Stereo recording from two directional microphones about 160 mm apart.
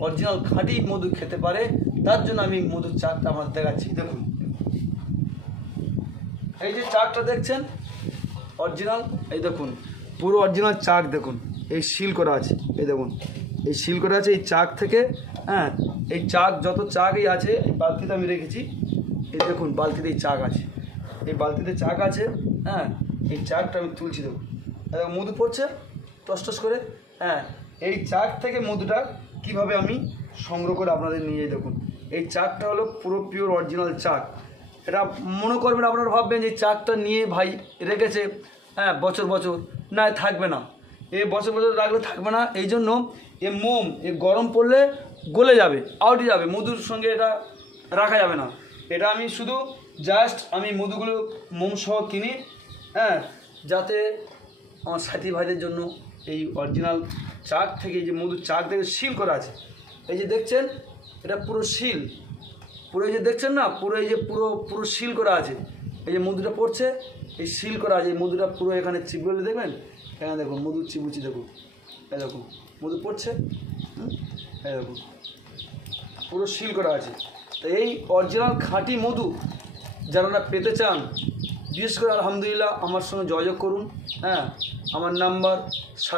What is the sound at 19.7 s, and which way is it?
Speech, 15° right (ahead or behind).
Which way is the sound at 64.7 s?
10° right (ahead or behind).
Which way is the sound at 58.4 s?
10° right (ahead or behind).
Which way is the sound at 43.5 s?
10° left (ahead or behind).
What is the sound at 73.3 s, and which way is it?
A man's voice, 20° right (ahead or behind).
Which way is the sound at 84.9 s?
20° right (ahead or behind).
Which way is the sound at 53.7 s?
20° right (ahead or behind).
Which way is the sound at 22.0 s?
10° right (ahead or behind).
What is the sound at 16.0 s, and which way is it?
Speech, centre (ahead or behind).